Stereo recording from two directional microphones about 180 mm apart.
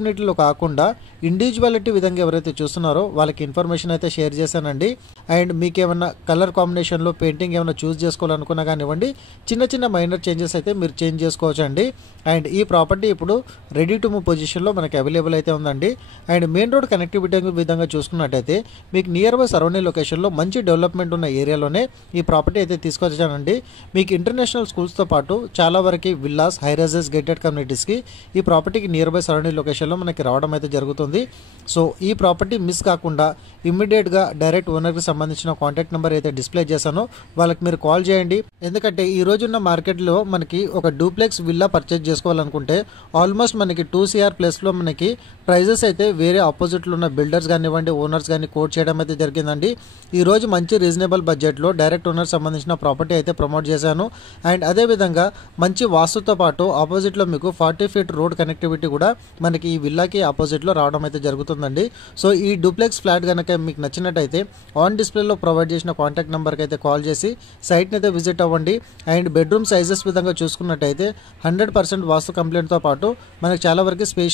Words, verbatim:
అన్నిటిలో కాకుండా ఇండివిజువాలిటీ విధంగా ఎవరైతే చూస్తున్నారో వాళ్ళకి ఇన్ఫర్మేషన్ అయితే షేర్ చేశానండి. అండ్ మీకు ఏమైనా కలర్ కాంబినేషన్లో పెయింటింగ్ ఏమైనా చూస్ చేసుకోవాలనుకున్నా కానివ్వండి, చిన్న చిన్న మైనర్ చేంజెస్ అయితే మీరు చేంజ్ చేసుకోవచ్చు అండి. అండ్ ఈ ప్రాపర్టీ ఇప్పుడు రెడీ టు మూవ్ పొజిషన్లో మనకి అవైలబుల్ అయితే ఉందండి. అండ్ మెయిన్ రోడ్ కనెక్టివిటీ విధంగా చూసుకున్నట్టయితే మీకు నియర్ బై సరౌండింగ్ లొకేషన్లో మంచి డెవలప్మెంట్ ఉన్న ఏరియాలోనే ఈ ప్రాపర్టీ అయితే తీసుకొచ్చానండి. మీకు ఇంటర్నేషనల్ స్కూల్స్తో పాటు చాలా వరకు విల్లాస్, హైరైజెస్, గేటెడ్ కమ్యూనిటీస్కి ఈ ప్రాపర్టీకి నియర్ బై సరౌండింగ్ లొకేషన్లో మనకి రావడం అయితే జరుగుతుంది. సో ఈ ప్రాపర్టీ మిస్ కాకుండా ఇమ్మీడియట్గా డైరెక్ట్ ఓనర్కి సంబంధించిన కాంటాక్ట్ నెంబర్ అయితే డిస్ప్లే చేశానో వాళ్ళకి మీరు కాల్ చేయండి. ఎందుకంటే ఈ రోజున్న మార్కెట్లో మనకి ఒక డూప్లెక్స్ విల్లా పర్చేజ్ చేసుకోవాలనుకుంటే ఆల్మోస్ట్ మనకి టూ సిఆర్ ప్లస్లో మనకి ప్రైజెస్ అయితే వేరే ఆపోజిట్లో ఉన్న బిల్డర్స్ కానివ్వండి, ఓనర్స్ కానీ కోట్ చేయడం అయితే జరిగిందండి. ఈ రోజు మంచి రీజనబుల్ బడ్జెట్లో డైరెక్ట్ ఓనర్ సంబంధించిన ప్రాపర్టీ అయితే ప్రమోట్ చేశాను. అండ్ అదేవిధంగా మంచి వాస్తుతో పాటు ఆపోజిట్లో మీకు ఫార్టీ ఫీట్ రోడ్ కనెక్టివిటీ కూడా మనకి ఈ విల్లాకి ఆపోజిట్లో రావడం అయితే జరుగుతుందండి. సో ఈ డూప్లెక్స్ ఫ్లాట్ కనుక మీకు నచ్చినట్టయితే ఆన్ డిస్ప్లేలో ప్రొవైడ్ చేసిన కాంటాక్ట్ నెంబర్కి అయితే కాల్ చేసి సైట్ని అయితే విజిట్ అవ్వండి. అండ్ బెడ్రూమ్ సైజెస్ విధంగా చూసుకున్నట్టయితే హండ్రెడ్ పర్సెంట్ వాస్తు కంప్లైంట్తో పాటు మనకి చాలా వరకు స్పేస్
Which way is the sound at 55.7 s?
30° left (ahead or behind).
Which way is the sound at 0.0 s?
35° left (ahead or behind).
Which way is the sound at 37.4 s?
35° left (ahead or behind).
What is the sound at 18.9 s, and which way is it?
Speech, 35° left (ahead or behind).